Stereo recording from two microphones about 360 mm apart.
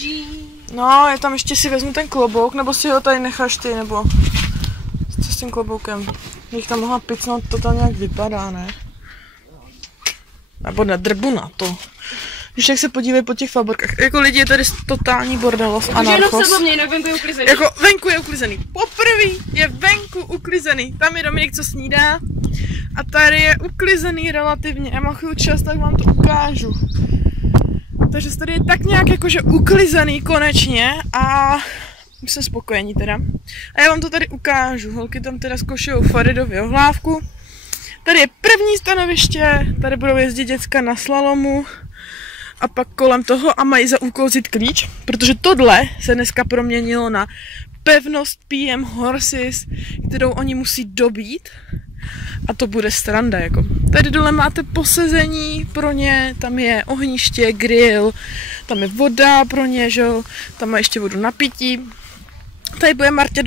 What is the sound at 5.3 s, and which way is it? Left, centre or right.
Speech, centre.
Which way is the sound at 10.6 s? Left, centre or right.
Centre.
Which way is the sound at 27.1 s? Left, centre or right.
Right.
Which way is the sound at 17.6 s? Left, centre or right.
Centre.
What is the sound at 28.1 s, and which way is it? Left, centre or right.
Speech, centre.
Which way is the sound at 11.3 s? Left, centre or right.
Centre.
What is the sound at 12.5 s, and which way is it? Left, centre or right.
Speech, centre.